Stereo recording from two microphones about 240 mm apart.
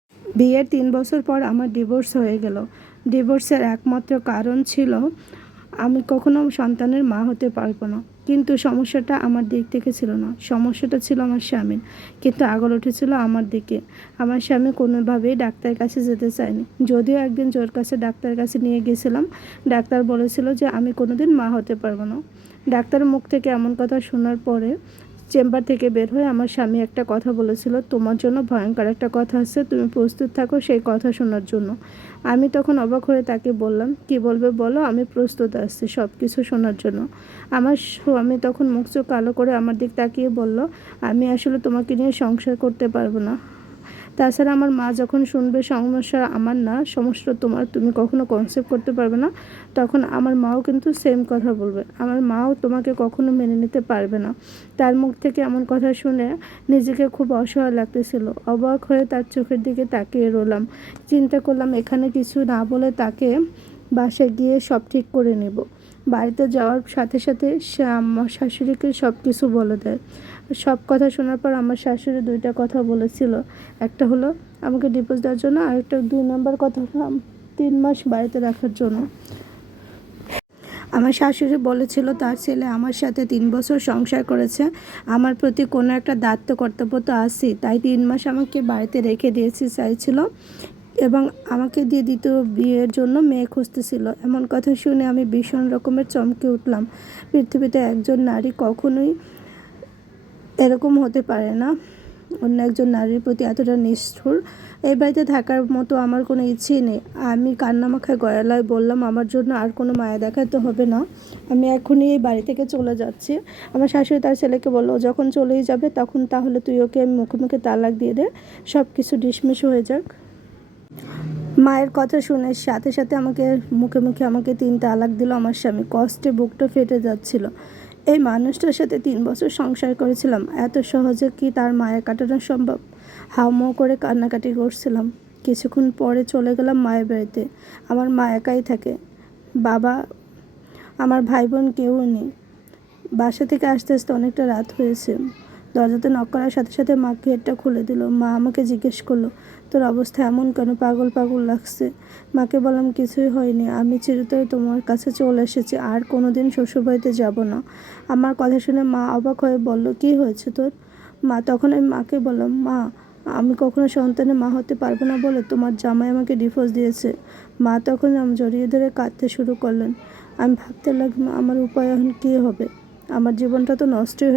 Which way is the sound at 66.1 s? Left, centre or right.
Centre.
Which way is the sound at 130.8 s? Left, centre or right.
Centre.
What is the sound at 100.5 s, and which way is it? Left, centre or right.
A woman's voice, centre.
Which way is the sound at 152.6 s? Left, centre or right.
Centre.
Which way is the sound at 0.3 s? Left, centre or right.
Centre.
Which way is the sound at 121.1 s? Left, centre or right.
Centre.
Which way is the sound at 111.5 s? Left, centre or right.
Right.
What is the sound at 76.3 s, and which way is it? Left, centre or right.
Speech, centre.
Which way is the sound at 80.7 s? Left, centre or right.
Centre.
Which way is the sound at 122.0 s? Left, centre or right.
Centre.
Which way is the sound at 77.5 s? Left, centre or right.
Centre.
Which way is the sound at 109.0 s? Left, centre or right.
Centre.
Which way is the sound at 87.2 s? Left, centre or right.
Centre.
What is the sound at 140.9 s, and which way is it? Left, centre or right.
A woman's voice, centre.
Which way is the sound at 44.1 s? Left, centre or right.
Centre.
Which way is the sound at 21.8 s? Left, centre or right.
Centre.